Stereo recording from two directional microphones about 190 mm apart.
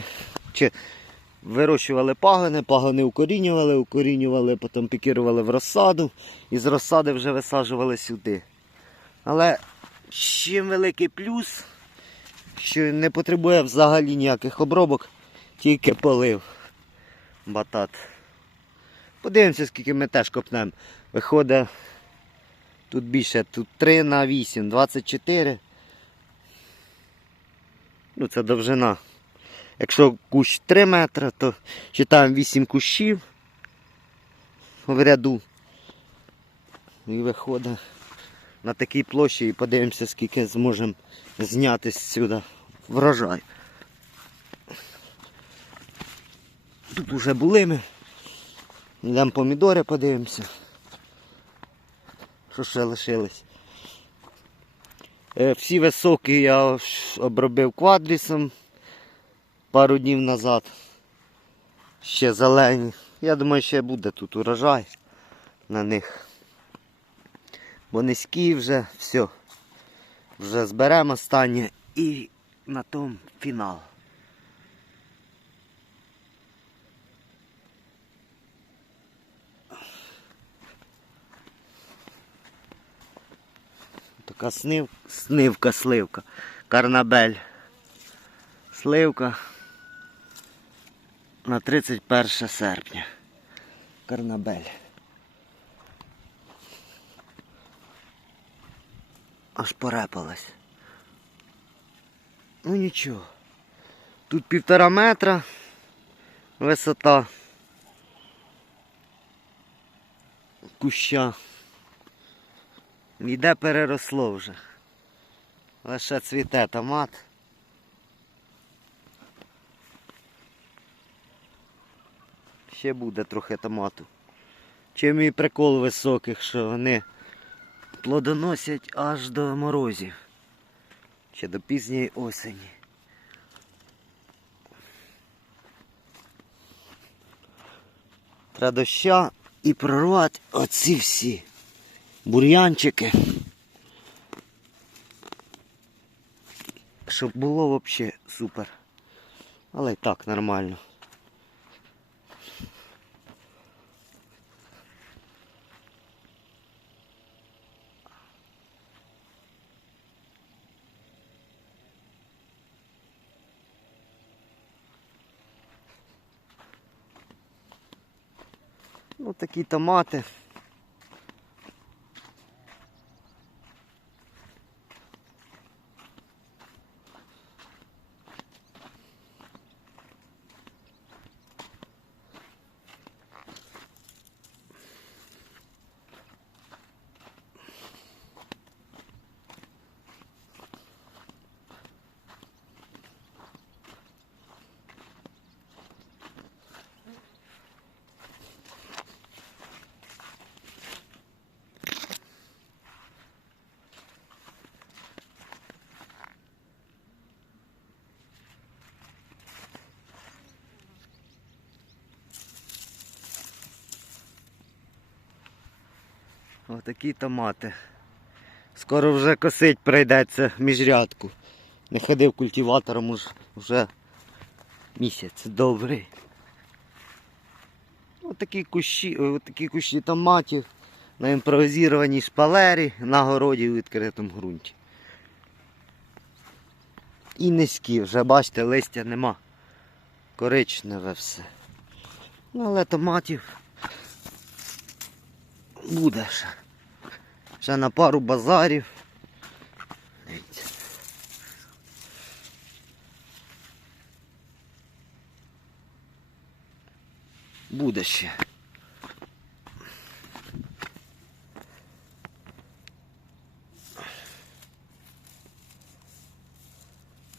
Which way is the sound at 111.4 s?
25° left (ahead or behind).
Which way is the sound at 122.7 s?
10° left (ahead or behind).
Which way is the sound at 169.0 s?
Centre (ahead or behind).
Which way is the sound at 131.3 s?
10° left (ahead or behind).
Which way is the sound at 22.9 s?
20° left (ahead or behind).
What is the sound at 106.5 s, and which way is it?
Speech, 5° left (ahead or behind).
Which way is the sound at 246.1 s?
15° left (ahead or behind).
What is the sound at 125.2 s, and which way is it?
Speech, 25° left (ahead or behind).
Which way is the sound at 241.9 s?
35° left (ahead or behind).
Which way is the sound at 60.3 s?
45° left (ahead or behind).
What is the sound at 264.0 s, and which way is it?
Sniff, 5° left (ahead or behind).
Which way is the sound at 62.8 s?
20° left (ahead or behind).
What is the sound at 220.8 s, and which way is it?
Speech, 30° left (ahead or behind).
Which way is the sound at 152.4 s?
20° left (ahead or behind).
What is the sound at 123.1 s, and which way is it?
Speech, 10° left (ahead or behind).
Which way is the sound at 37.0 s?
30° left (ahead or behind).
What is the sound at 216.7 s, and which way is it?
Speech, 10° left (ahead or behind).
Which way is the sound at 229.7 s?
25° left (ahead or behind).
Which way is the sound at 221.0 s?
50° left (ahead or behind).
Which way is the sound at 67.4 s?
20° left (ahead or behind).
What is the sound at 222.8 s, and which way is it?
Speech, 25° left (ahead or behind).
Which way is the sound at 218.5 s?
20° left (ahead or behind).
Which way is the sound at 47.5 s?
30° left (ahead or behind).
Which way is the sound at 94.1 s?
55° left (ahead or behind).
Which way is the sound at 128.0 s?
10° left (ahead or behind).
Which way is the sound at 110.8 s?
35° left (ahead or behind).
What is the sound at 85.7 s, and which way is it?
A man's voice, 10° left (ahead or behind).